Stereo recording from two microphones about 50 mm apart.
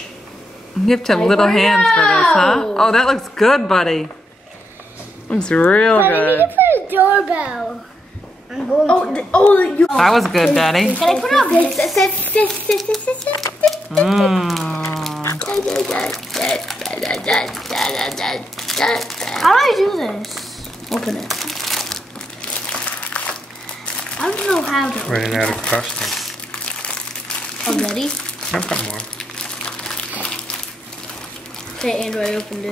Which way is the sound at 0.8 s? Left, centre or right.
Centre.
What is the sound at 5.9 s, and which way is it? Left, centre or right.
Speech, left.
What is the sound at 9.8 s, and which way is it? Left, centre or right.
Speech, centre.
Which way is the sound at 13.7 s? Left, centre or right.
Centre.